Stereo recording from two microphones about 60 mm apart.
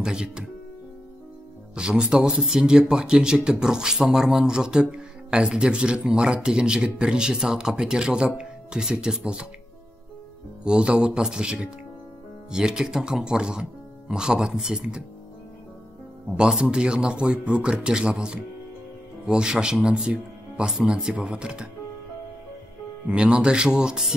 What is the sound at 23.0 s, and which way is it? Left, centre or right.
Speech, centre.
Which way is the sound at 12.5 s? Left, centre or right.
Centre.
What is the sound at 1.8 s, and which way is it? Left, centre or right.
Speech, centre.